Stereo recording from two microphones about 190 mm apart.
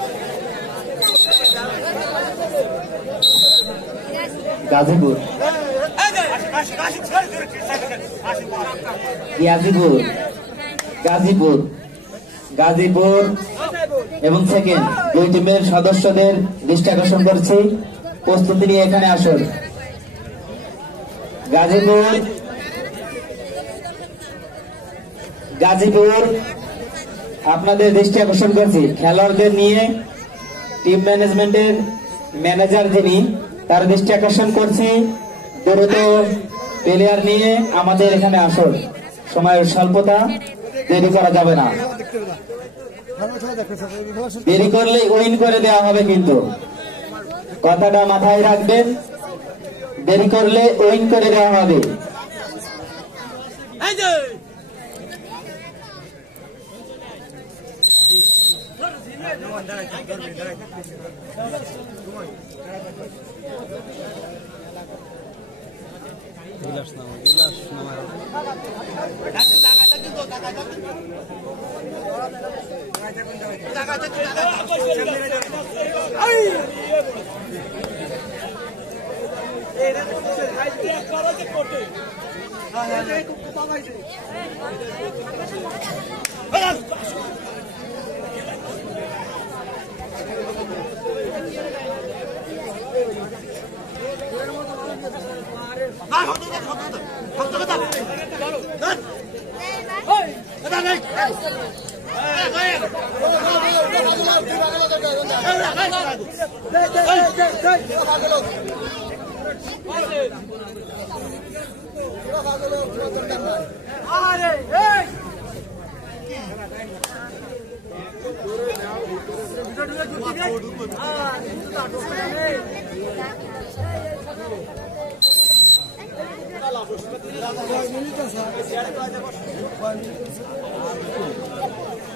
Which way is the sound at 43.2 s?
35° left (ahead or behind).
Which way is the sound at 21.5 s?
40° right (ahead or behind).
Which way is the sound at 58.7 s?
45° left (ahead or behind).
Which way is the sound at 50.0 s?
40° right (ahead or behind).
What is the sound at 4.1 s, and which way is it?
Chatter, 45° right (ahead or behind).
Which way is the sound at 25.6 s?
40° right (ahead or behind).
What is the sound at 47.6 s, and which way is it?
A man's voice, 40° right (ahead or behind).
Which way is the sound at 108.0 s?
55° right (ahead or behind).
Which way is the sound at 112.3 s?
55° right (ahead or behind).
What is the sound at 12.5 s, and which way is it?
Speech, 40° right (ahead or behind).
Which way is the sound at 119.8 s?
15° left (ahead or behind).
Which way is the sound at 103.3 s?
55° right (ahead or behind).